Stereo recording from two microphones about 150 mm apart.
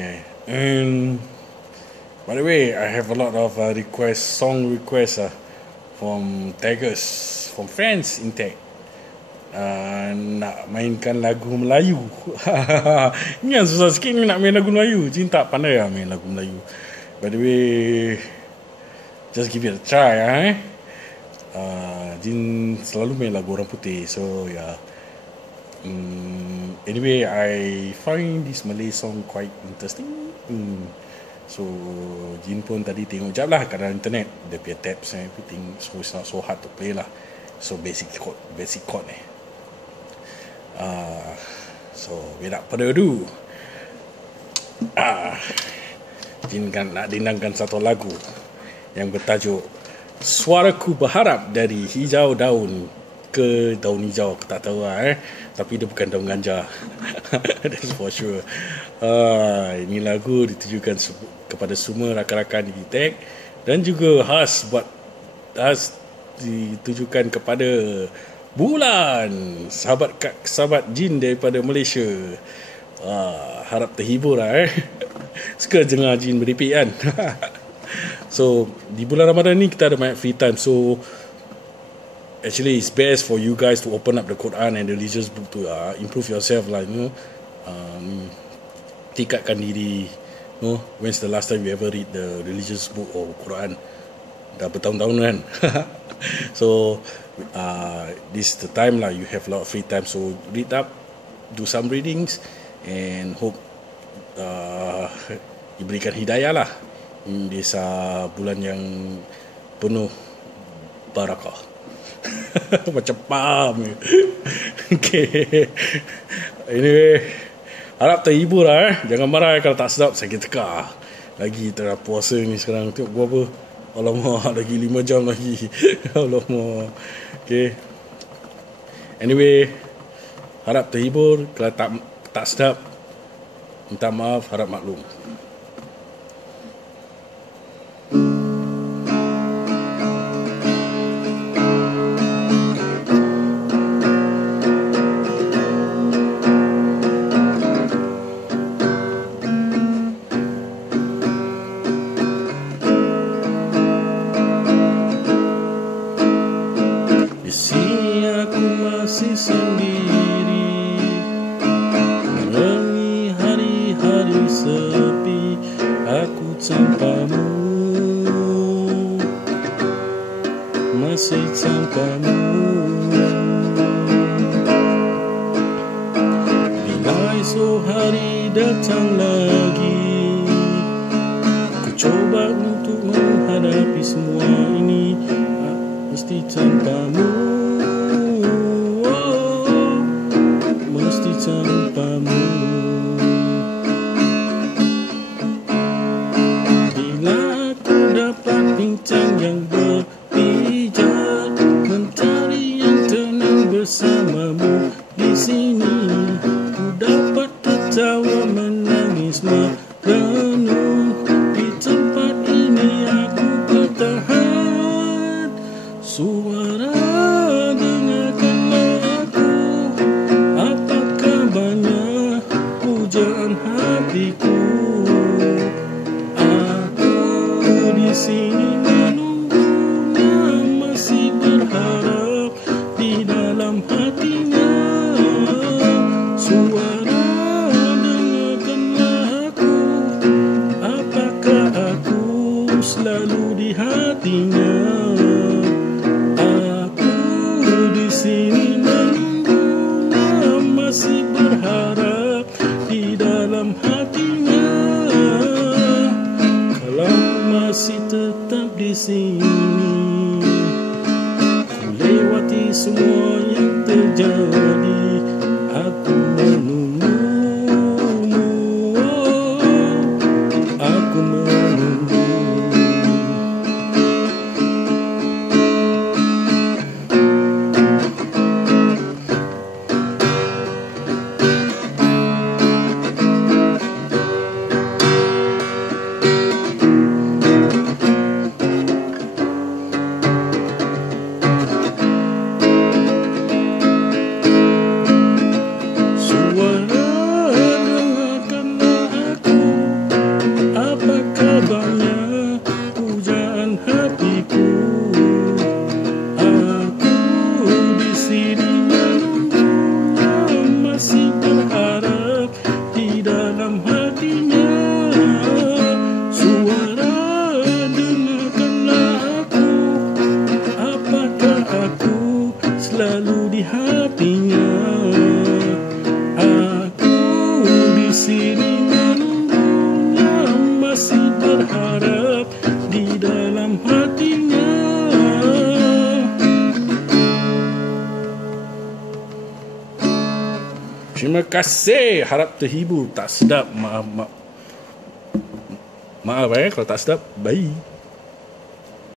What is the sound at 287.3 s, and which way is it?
Music, 20° right (ahead or behind).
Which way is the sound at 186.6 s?
25° right (ahead or behind).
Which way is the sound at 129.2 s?
5° left (ahead or behind).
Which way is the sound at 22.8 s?
10° left (ahead or behind).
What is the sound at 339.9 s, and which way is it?
Guitar, 20° right (ahead or behind).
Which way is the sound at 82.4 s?
5° left (ahead or behind).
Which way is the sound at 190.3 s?
20° right (ahead or behind).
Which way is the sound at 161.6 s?
15° right (ahead or behind).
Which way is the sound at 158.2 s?
10° left (ahead or behind).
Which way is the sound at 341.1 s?
5° left (ahead or behind).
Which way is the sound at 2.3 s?
5° left (ahead or behind).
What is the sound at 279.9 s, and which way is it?
Music, 15° right (ahead or behind).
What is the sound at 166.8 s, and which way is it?
Music, 20° right (ahead or behind).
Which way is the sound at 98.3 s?
5° left (ahead or behind).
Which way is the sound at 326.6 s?
5° left (ahead or behind).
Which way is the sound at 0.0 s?
5° left (ahead or behind).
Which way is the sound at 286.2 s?
20° right (ahead or behind).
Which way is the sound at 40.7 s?
5° left (ahead or behind).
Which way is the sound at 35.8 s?
5° left (ahead or behind).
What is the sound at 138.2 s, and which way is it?
Music, 20° right (ahead or behind).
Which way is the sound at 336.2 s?
15° right (ahead or behind).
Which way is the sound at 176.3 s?
20° right (ahead or behind).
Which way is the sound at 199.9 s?
50° right (ahead or behind).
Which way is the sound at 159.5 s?
15° right (ahead or behind).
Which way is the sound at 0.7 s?
5° left (ahead or behind).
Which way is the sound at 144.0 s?
35° right (ahead or behind).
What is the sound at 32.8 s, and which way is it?
Speech, 5° left (ahead or behind).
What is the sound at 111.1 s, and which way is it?
A man's voice, 5° left (ahead or behind).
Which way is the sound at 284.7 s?
15° right (ahead or behind).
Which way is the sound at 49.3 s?
10° left (ahead or behind).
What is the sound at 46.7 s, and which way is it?
Speech, 5° left (ahead or behind).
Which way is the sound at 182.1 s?
25° right (ahead or behind).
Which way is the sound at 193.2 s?
15° right (ahead or behind).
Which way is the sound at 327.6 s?
10° right (ahead or behind).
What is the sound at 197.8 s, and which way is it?
Music, 15° right (ahead or behind).